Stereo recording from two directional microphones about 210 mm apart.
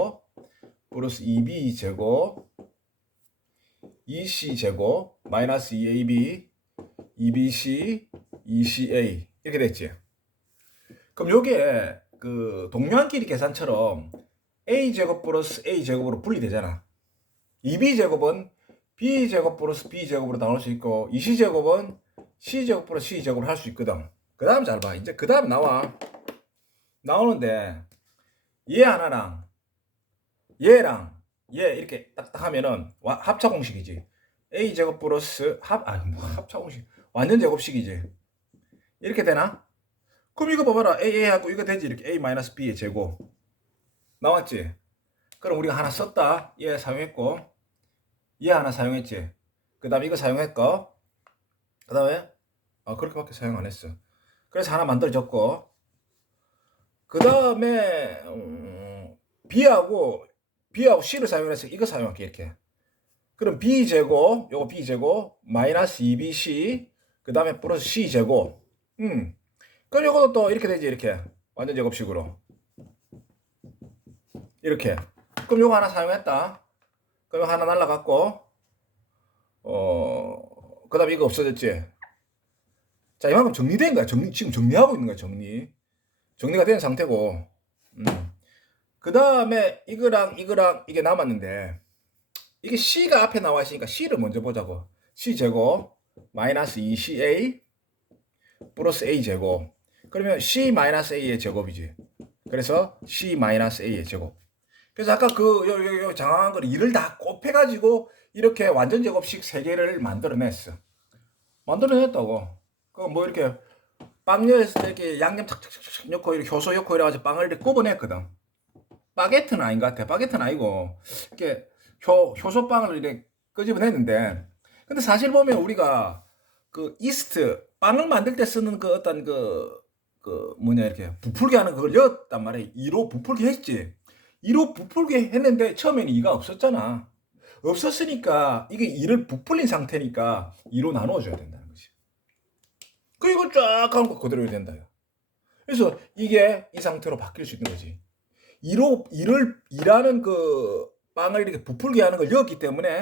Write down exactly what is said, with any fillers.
플러스 이 비 제곱 이 씨 제곱 마이너스 이 에이 비 이 비 씨 이 씨 에이 이렇게 됐지. 그럼 요게 그 동료한끼리 계산처럼 A 제곱 플러스 A 제곱으로 분리되잖아. 이 비 제곱은 B 제곱 플러스 B 제곱으로 나올 수 있고 이 씨 제곱은 C 제곱 플러스 C 제곱으로 할 수 있거든. 그 다음 잘 봐. 이제 그 다음 나와. 나오는데 얘 하나랑 얘랑 얘 이렇게 딱딱 하면은 합차 공식이지. A 제곱 플러스 합, 아, 뭐 합차 공식. 완전 제곱식이지. 이렇게 되나? 그럼 이거 봐봐라. 에이에이하고 이거 되지. 이렇게 A 마이너스 B의 제곱. 나왔지? 그럼 우리가 하나 썼다. 얘 사용했고, 얘 하나 사용했지. 그 다음에 이거 사용했고, 그 다음에, 아, 그렇게밖에 사용 안 했어. 그래서 하나 만들어졌고, 그 다음에, 음, B하고, B하고 C를 사용해서 이거 사용할게, 이렇게. 그럼 B 제곱, 요거 B 제곱, 마이너스 이 비 씨, 그 다음에 플러스 C 제곱. 음. 그럼 요것도 또 이렇게 되지, 이렇게. 완전 제곱식으로. 이렇게. 그럼 요거 하나 사용했다. 그럼 요거 하나 날라갔고, 어, 그 다음에 이거 없어졌지. 자, 이만큼 정리된 거야. 정리, 지금 정리하고 있는 거야, 정리. 정리가 된 상태고. 음. 그 다음에 이거랑 이거랑 이게 남았는데, 이게 C가 앞에 나와 있으니까 C를 먼저 보자고. C 제곱, 마이너스 이 씨 에이, 플러스 A 제곱. 그러면 C 마이너스 A의 제곱이지. 그래서 C 마이너스 A의 제곱. 그래서 아까 그, 요, 요, 요 장황한 걸 이를 다 곱해가지고 이렇게 완전 제곱식 세 개를 만들어냈어. 만들어냈다고. 그 뭐 이렇게 빵열했을 때 이렇게 양념 착착착착 넣고 이렇게 효소 넣고 이래가지고 빵을 이렇게 꼽아냈거든. 바게트는 아닌 것 같아. 바게트는 아니고. 이렇게 효, 효소빵을 이렇게 끄집어냈는데. 근데 사실 보면 우리가 그 이스트, 빵을 만들 때 쓰는 그 어떤 그, 그 뭐냐 이렇게 부풀게 하는 그걸 넣었단 말이야. 이로 부풀게 했지. 이로 부풀게 했는데 처음에는 이가 없었잖아. 없었으니까 이게 이를 부풀린 상태니까 이로 나누어줘야 된다는 거지. 그리고 쫙 하는 거 그대로 해야 된다. 그래서 이게 이 상태로 바뀔 수 있는 거지. 이로, 이를, 이라는 그 빵을 이렇게 부풀게 하는 걸 넣었기 때문에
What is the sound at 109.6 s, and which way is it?
Speech, 45° right (ahead or behind).